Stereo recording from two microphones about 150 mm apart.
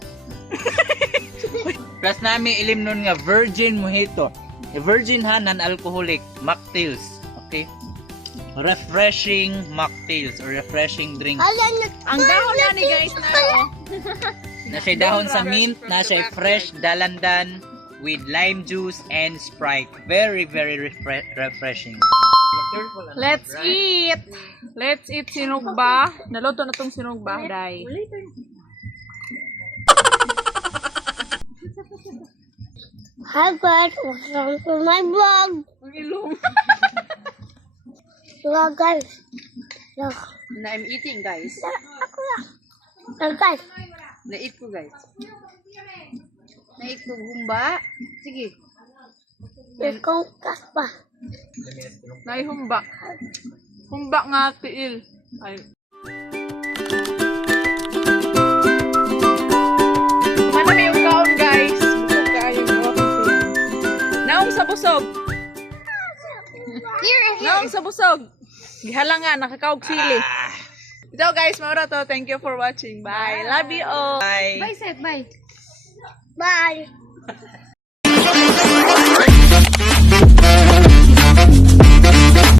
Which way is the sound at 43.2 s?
15° right (ahead or behind).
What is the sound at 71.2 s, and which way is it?
Speech, 25° right (ahead or behind).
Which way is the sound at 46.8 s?
5° right (ahead or behind).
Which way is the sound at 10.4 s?
20° right (ahead or behind).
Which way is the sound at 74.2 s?
15° left (ahead or behind).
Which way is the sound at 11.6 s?
45° right (ahead or behind).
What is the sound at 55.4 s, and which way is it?
Music, 5° right (ahead or behind).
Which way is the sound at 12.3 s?
20° left (ahead or behind).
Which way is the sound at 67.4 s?
25° left (ahead or behind).